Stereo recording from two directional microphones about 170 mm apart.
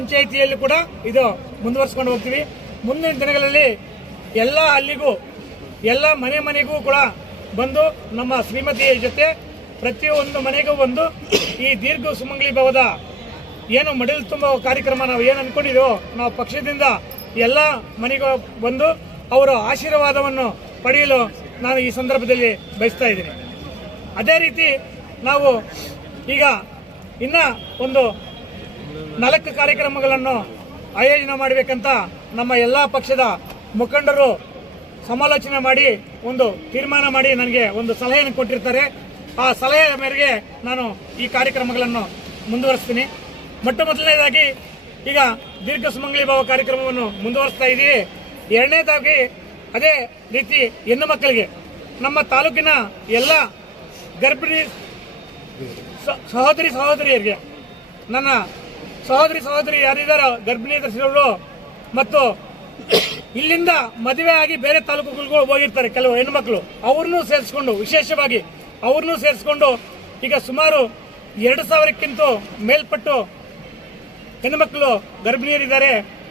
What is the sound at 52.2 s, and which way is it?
A man's voice, 30° left (ahead or behind).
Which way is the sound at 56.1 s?
25° left (ahead or behind).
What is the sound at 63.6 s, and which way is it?
A man's voice, 30° left (ahead or behind).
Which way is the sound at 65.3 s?
10° left (ahead or behind).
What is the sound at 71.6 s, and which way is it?
A man's voice, 30° left (ahead or behind).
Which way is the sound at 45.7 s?
30° left (ahead or behind).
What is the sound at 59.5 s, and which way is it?
A man's voice, 25° left (ahead or behind).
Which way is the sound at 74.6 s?
25° left (ahead or behind).